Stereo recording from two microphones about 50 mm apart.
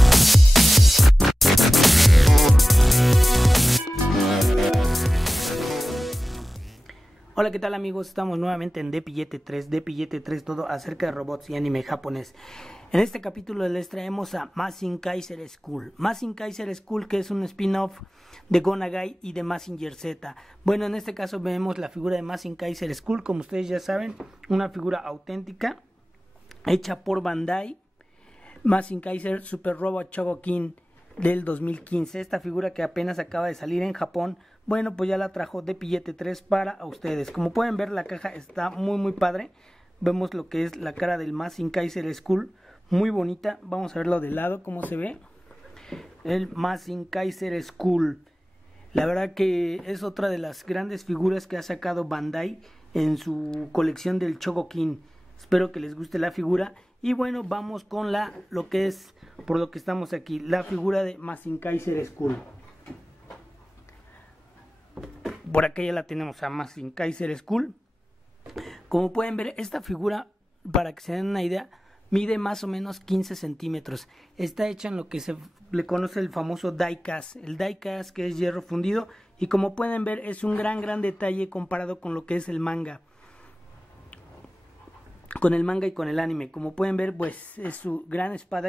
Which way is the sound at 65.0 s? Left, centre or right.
Centre.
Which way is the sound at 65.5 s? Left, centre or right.
Centre.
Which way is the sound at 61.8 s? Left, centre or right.
Left.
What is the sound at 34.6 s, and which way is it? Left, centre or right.
Speech, centre.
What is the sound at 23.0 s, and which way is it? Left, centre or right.
Speech, centre.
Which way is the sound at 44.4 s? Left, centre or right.
Left.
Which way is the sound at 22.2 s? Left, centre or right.
Centre.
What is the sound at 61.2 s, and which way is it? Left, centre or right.
Speech, left.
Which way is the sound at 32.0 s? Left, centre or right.
Centre.